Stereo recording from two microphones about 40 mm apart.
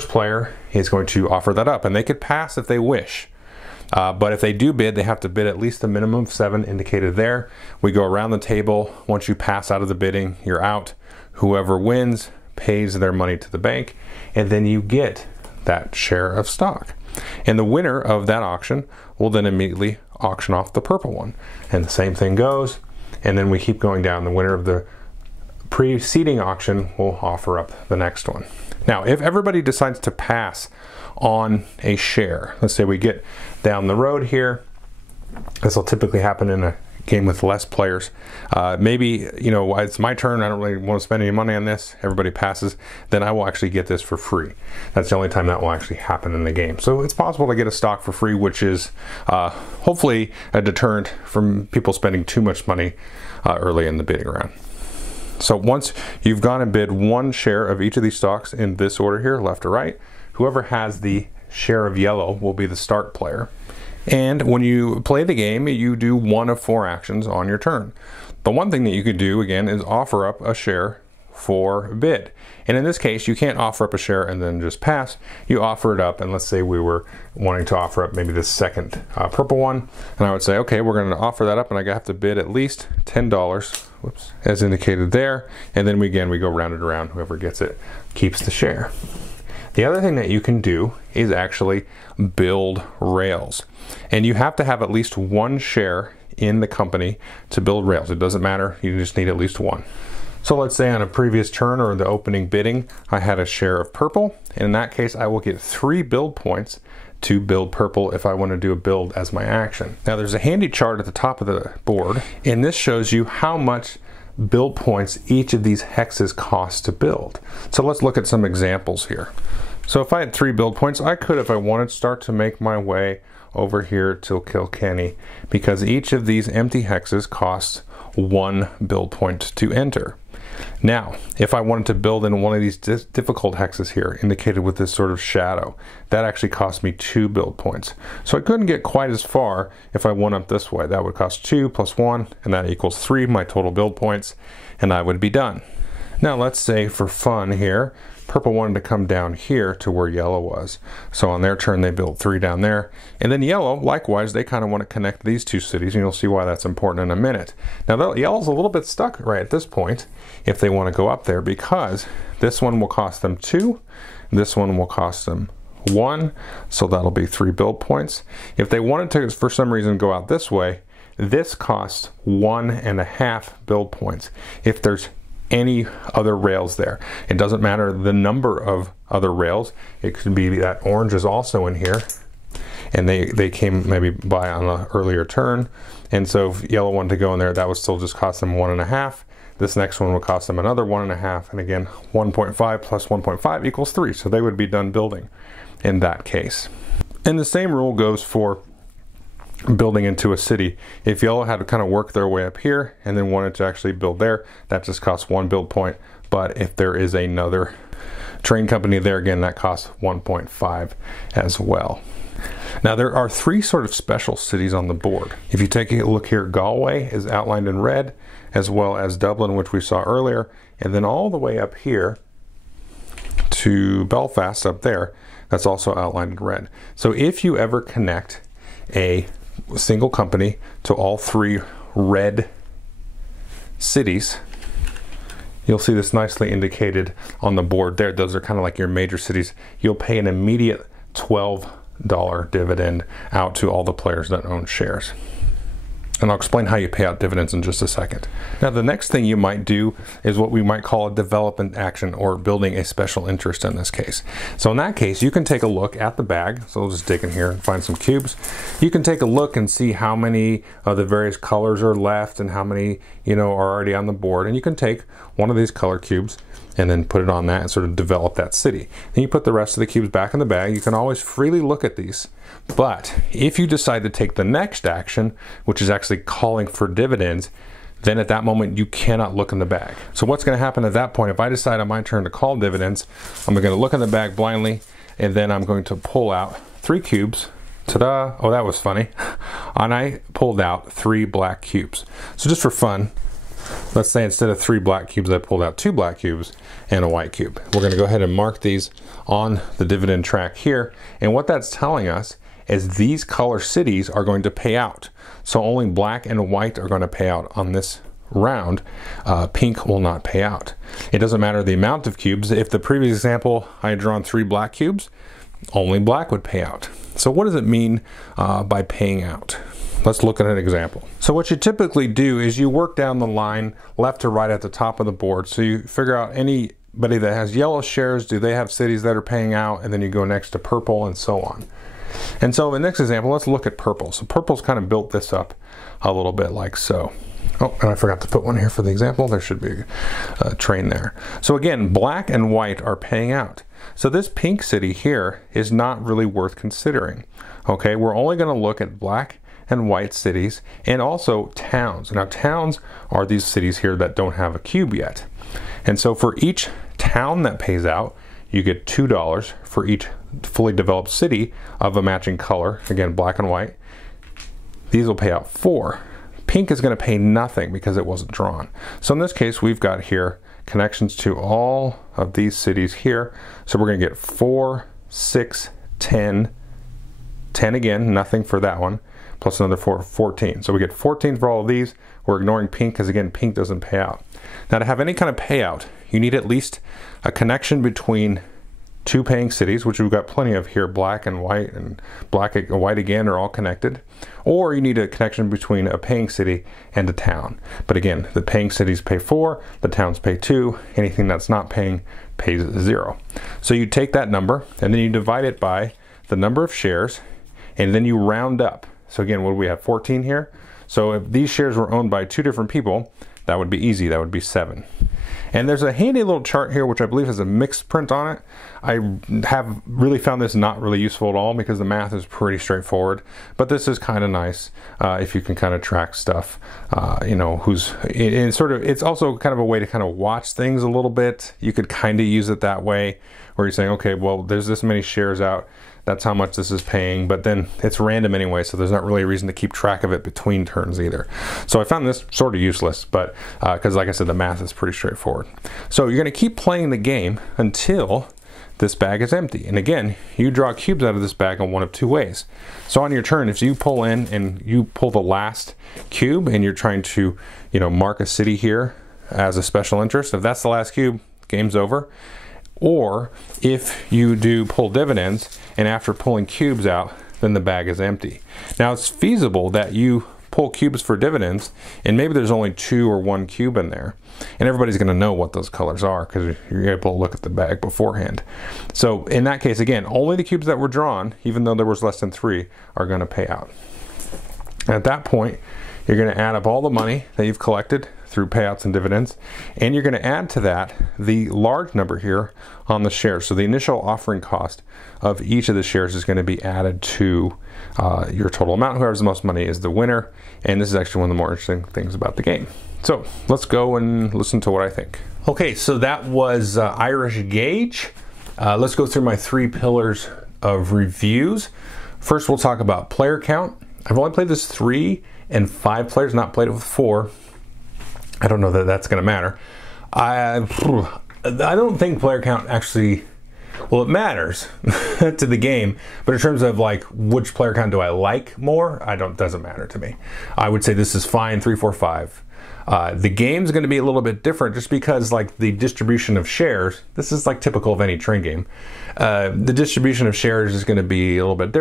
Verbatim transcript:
player is going to offer that up, and they could pass if they wish. Uh, but if they do bid, they have to bid at least a minimum of seven indicated there. We go around the table. Once you pass out of the bidding, you're out. Whoever wins pays their money to the bank, and then you get that share of stock. And the winner of that auction will then immediately auction off the purple one. And the same thing goes, and then we keep going down. The winner of the preceding auction will offer up the next one. Now, if everybody decides to pass on a share, let's say we get down the road here, this will typically happen in a game with less players. Uh, maybe, you know, it's my turn, I don't really want to spend any money on this, everybody passes, then I will actually get this for free. That's the only time that will actually happen in the game. So it's possible to get a stock for free, which is uh, hopefully a deterrent from people spending too much money uh, early in the bidding round. So once you've gone and bid one share of each of these stocks in this order here, left to right, whoever has the share of yellow will be the start player. And when you play the game, you do one of four actions on your turn. The one thing that you could do, again, is offer up a share for bid. And in this case, you can't offer up a share and then just pass. You offer it up, and let's say we were wanting to offer up maybe the second uh, purple one, and I would say, okay, we're going to offer that up, and I have to bid at least ten dollars, whoops, as indicated there, and then we, again, we go round and around. Whoever gets it keeps the share. The other thing that you can do is actually build rails. And you have to have at least one share in the company to build rails. It doesn't matter, you just need at least one. So let's say on a previous turn or the opening bidding, I had a share of purple. And in that case, I will get three build points to build purple if I want to do a build as my action. Now there's a handy chart at the top of the board, and this shows you how much build points each of these hexes cost to build. So let's look at some examples here. So if I had three build points, I could, if I wanted, start to make my way over here to Kilkenny, because each of these empty hexes costs one build point to enter. Now, if I wanted to build in one of these difficult hexes here, indicated with this sort of shadow, that actually cost me two build points. So I couldn't get quite as far if I went up this way. That would cost two plus one, and that equals three, my total build points, and I would be done. Now let's say for fun here, purple wanted to come down here to where yellow was. So on their turn, they built three down there. And then yellow, likewise, they kind of want to connect these two cities, and you'll see why that's important in a minute. Now, yellow's a little bit stuck right at this point if they want to go up there, because this one will cost them two, this one will cost them one, so that'll be three build points. If they wanted to, for some reason, go out this way, this costs one and a half build points. If there's any other rails there, it doesn't matter the number of other rails. It could be that orange is also in here, and they they came maybe by on an earlier turn, and so if yellow wanted to go in there, that would still just cost them one and a half. This next one will cost them another one and a half, and again, one point five plus one point five equals three, so they would be done building in that case. And the same rule goes for building into a city. If yellow had to kind of work their way up here and then wanted to actually build there, that just costs one build point. But if there is another train company there, again, that costs one point five as well. Now there are three sort of special cities on the board. If you take a look here, Galway is outlined in red, as well as Dublin, which we saw earlier, and then all the way up here to Belfast up there, that's also outlined in red. So if you ever connect a single company to all three red cities, you'll see this nicely indicated on the board there. Those are kind of like your major cities. You'll pay an immediate twelve dollar dividend out to all the players that own shares. And I'll explain how you pay out dividends in just a second. Now the next thing you might do is what we might call a development action, or building a special interest in this case. So in that case, you can take a look at the bag. So we'll just dig in here and find some cubes. You can take a look and see how many of the various colors are left and how many, you know, are already on the board. And you can take one of these color cubes and then put it on that and sort of develop that city. Then you put the rest of the cubes back in the bag. You can always freely look at these. But if you decide to take the next action, which is actually calling for dividends, then at that moment you cannot look in the bag. So what's going to happen at that point, if I decide on my turn to call dividends, I'm going to look in the bag blindly, and then I'm going to pull out three cubes. Ta-da! Oh, that was funny. And I pulled out three black cubes. So just for fun, let's say instead of three black cubes, I pulled out two black cubes and a white cube. We're going to go ahead and mark these on the dividend track here. And what that's telling us is these color cities are going to pay out. So only black and white are going to pay out on this round. Uh, pink will not pay out. It doesn't matter the amount of cubes. If the previous example I had drawn three black cubes, only black would pay out. So what does it mean uh, by paying out? Let's look at an example. So what you typically do is you work down the line left to right at the top of the board. So you figure out anybody that has yellow shares, do they have cities that are paying out, and then you go next to purple and so on. And so in the next example, let's look at purple. So purple's kind of built this up a little bit like so. Oh, and I forgot to put one here for the example. There should be a train there. So again, black and white are paying out. So this pink city here is not really worth considering. Okay, we're only going to look at black and white cities and also towns. Now towns are these cities here that don't have a cube yet. And so for each town that pays out, you get two dollars for each fully developed city of a matching color. Again, black and white. These will pay out four. Pink is going to pay nothing because it wasn't drawn. So in this case, we've got here connections to all of these cities here. So we're going to get four, six, ten, ten again, nothing for that one, plus another four, fourteen. So we get fourteen for all of these. We're ignoring pink because again, pink doesn't pay out. Now to have any kind of payout, you need at least a connection between two paying cities, which we've got plenty of here. Black and white and black and white again are all connected. Or you need a connection between a paying city and a town. But again, the paying cities pay four, the towns pay two, anything that's not paying pays zero. So you take that number and then you divide it by the number of shares and then you round up. So again, what do we have, fourteen here? So if these shares were owned by two different people, that would be easy, that would be seven. And there's a handy little chart here which I believe has a mixed print on it. I have really found this not really useful at all because the math is pretty straightforward, but this is kind of nice uh, if you can kind of track stuff, uh, you know, who's, and sort of, it's also kind of a way to kind of watch things a little bit. You could kind of use it that way where you're saying, okay, well, there's this many shares out, that's how much this is paying, but then it's random anyway, so there's not really a reason to keep track of it between turns either. So I found this sort of useless, but because uh, like I said, the math is pretty straightforward. So you're going to keep playing the game until this bag is empty. And again, you draw cubes out of this bag in one of two ways. So on your turn, if you pull in and you pull the last cube and you're trying to, you know, mark a city here as a special interest, if that's the last cube, game's over. Or if you do pull dividends and after pulling cubes out, then the bag is empty. Now it's feasible that you pull cubes for dividends and maybe there's only two or one cube in there and everybody's going to know what those colors are because you're able to look at the bag beforehand. So in that case, again, only the cubes that were drawn, even though there was less than three, are going to pay out. And at that point, you're going to add up all the money that you've collected through payouts and dividends, and you're going to add to that the large number here on the shares. So the initial offering cost of each of the shares is going to be added to uh, your total amount. Whoever has the most money is the winner, and this is actually one of the more interesting things about the game. So let's go and listen to what I think. Okay, so that was uh, Irish Gauge. Uh, let's go through my three pillars of reviews. First, we'll talk about player count. I've only played this three and five players, not played it with four. I don't know that that's going to matter. I, I don't think player count actually, well, it matters to the game, but in terms of like which player count do I like more, I don't, doesn't matter to me. I would say this is fine, three, four, five. Uh, the game's going to be a little bit different just because like the distribution of shares, this is like typical of any train game. Uh, the distribution of shares is going to be a little bit different.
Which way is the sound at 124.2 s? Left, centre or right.
Left.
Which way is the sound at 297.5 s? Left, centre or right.
Right.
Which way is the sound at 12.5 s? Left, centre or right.
Centre.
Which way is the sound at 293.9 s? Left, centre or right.
Right.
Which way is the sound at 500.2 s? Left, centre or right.
Left.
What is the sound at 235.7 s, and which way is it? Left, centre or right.
Speech, left.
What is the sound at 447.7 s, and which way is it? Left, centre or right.
Speech, centre.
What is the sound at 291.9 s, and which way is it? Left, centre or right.
Speech, centre.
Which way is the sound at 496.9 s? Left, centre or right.
Left.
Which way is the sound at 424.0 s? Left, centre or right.
Left.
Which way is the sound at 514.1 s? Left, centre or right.
Centre.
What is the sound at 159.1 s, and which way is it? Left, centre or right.
Speech, centre.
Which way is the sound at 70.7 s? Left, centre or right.
Centre.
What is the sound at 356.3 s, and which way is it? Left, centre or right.
Speech, centre.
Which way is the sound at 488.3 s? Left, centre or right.
Left.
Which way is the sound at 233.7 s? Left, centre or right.
Centre.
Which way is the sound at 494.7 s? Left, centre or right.
Left.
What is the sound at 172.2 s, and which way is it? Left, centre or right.
Speech, left.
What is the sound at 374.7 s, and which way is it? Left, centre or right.
Speech, left.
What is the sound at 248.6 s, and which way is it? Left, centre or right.
Speech, left.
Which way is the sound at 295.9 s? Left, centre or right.
Centre.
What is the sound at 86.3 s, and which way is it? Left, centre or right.
Speech, left.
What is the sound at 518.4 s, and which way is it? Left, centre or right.
Speech, centre.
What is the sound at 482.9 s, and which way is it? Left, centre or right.
Speech, left.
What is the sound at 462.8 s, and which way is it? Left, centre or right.
Speech, left.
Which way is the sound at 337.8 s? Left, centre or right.
Left.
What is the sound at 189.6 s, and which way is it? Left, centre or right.
Speech, left.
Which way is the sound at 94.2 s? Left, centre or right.
Centre.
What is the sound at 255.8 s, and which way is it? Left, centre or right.
Speech, right.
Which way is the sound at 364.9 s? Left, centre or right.
Left.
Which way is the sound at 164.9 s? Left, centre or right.
Left.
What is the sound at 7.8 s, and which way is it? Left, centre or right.
Speech, centre.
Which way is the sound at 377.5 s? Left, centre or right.
Left.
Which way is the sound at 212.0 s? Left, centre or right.
Left.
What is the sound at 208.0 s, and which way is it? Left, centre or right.
Speech, centre.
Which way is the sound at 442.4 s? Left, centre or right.
Left.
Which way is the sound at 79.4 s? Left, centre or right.
Centre.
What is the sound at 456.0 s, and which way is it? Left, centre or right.
Speech, centre.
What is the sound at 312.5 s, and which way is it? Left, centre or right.
Speech, centre.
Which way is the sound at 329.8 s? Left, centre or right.
Left.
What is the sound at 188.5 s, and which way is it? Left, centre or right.
Speech, centre.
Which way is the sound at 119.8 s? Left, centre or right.
Left.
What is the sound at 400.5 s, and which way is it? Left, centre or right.
Speech, left.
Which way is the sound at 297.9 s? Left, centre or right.
Centre.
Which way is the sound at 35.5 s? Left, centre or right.
Centre.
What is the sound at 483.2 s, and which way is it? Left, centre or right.
Speech, left.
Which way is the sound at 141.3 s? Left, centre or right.
Left.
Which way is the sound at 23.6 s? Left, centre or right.
Left.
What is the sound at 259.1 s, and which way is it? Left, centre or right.
Speech, right.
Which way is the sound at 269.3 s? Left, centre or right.
Right.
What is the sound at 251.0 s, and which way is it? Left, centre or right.
Speech, centre.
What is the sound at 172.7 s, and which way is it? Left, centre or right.
Speech, left.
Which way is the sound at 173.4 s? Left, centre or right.
Left.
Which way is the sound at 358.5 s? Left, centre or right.
Left.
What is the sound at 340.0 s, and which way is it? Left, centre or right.
Speech, left.